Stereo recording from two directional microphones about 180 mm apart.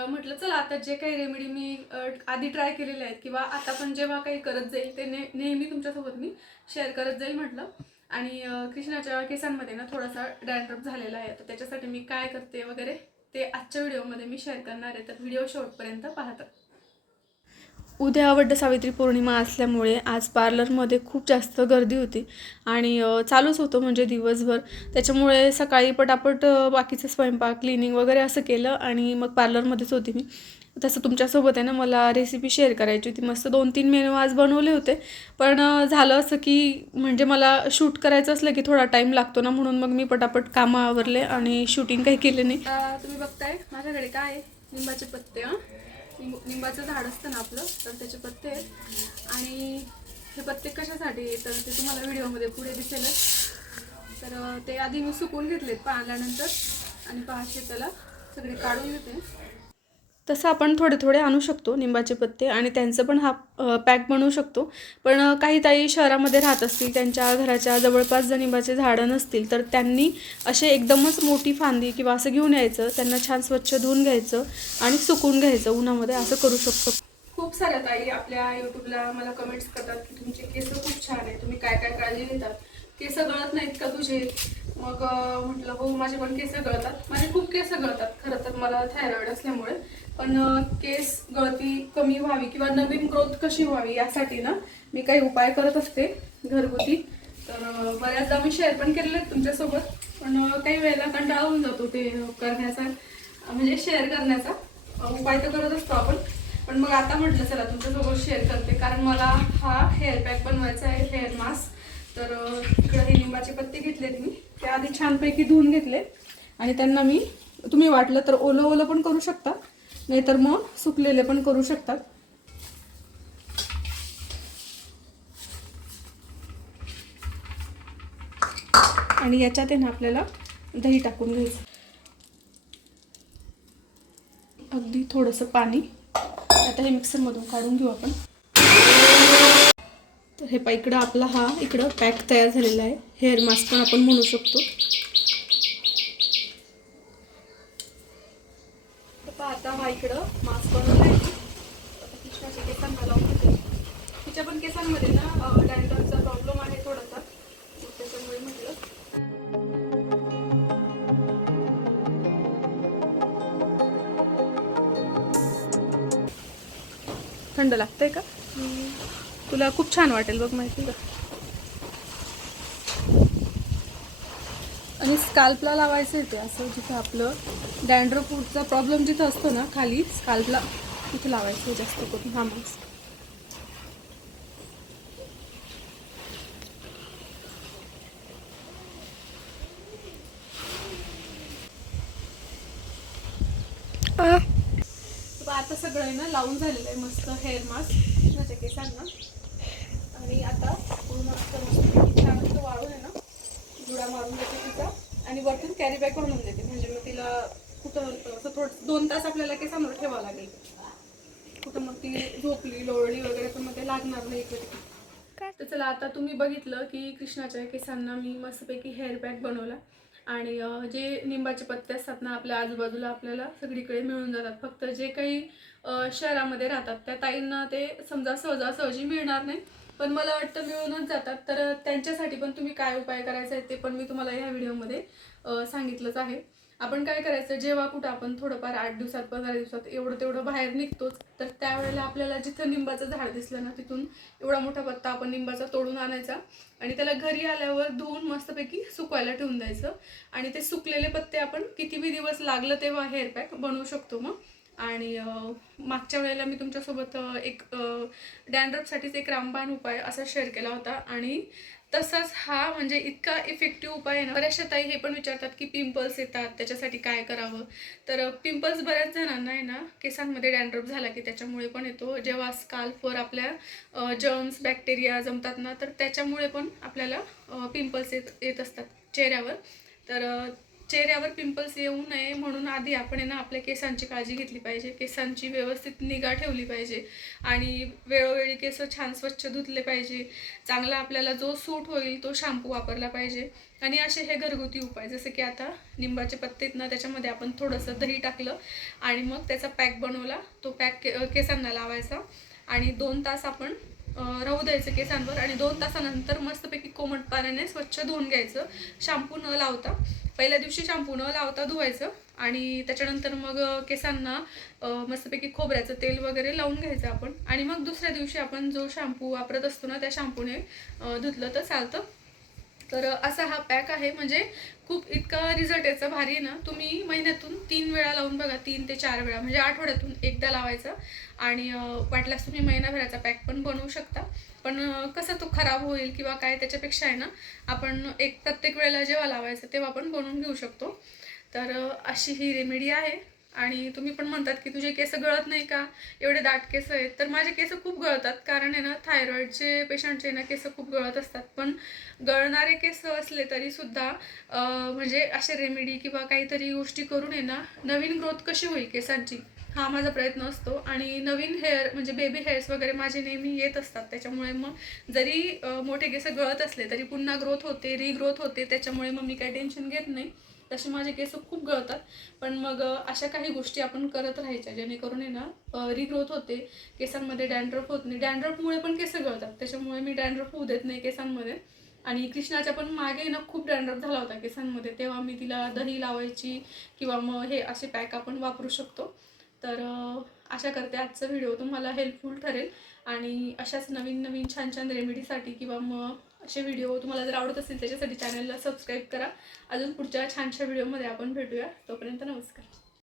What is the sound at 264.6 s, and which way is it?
A woman's voice, 10° right (ahead or behind).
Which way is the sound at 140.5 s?
40° left (ahead or behind).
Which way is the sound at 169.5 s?
5° right (ahead or behind).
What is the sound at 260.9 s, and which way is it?
A woman's voice, 15° right (ahead or behind).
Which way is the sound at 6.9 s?
5° right (ahead or behind).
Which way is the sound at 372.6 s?
5° right (ahead or behind).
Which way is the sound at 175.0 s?
25° right (ahead or behind).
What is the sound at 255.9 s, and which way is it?
A woman's voice, 15° right (ahead or behind).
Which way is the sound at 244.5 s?
10° right (ahead or behind).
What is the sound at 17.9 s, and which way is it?
A woman's voice, centre (ahead or behind).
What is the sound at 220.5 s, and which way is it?
A woman's voice, 10° right (ahead or behind).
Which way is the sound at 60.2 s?
Centre (ahead or behind).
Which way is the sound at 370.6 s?
10° right (ahead or behind).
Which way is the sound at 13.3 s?
Centre (ahead or behind).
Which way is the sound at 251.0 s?
10° right (ahead or behind).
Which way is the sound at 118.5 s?
20° left (ahead or behind).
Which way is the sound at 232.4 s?
25° right (ahead or behind).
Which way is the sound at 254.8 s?
15° left (ahead or behind).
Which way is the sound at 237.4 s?
30° right (ahead or behind).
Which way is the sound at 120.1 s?
25° left (ahead or behind).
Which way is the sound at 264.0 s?
10° left (ahead or behind).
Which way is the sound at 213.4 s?
5° right (ahead or behind).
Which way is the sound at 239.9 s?
5° right (ahead or behind).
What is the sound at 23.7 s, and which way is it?
A woman's voice, centre (ahead or behind).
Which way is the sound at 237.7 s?
5° right (ahead or behind).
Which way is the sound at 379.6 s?
5° right (ahead or behind).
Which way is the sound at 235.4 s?
30° right (ahead or behind).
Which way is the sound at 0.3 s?
Centre (ahead or behind).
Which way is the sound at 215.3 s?
5° right (ahead or behind).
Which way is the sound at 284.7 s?
10° right (ahead or behind).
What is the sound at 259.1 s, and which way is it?
A woman's voice, 10° right (ahead or behind).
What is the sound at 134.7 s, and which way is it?
Speech, 45° right (ahead or behind).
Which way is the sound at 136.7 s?
40° right (ahead or behind).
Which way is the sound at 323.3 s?
10° right (ahead or behind).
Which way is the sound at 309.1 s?
10° right (ahead or behind).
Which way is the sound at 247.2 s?
10° right (ahead or behind).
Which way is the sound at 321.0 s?
5° right (ahead or behind).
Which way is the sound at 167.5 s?
20° right (ahead or behind).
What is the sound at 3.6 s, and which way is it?
A woman's voice, 5° left (ahead or behind).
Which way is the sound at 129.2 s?
50° right (ahead or behind).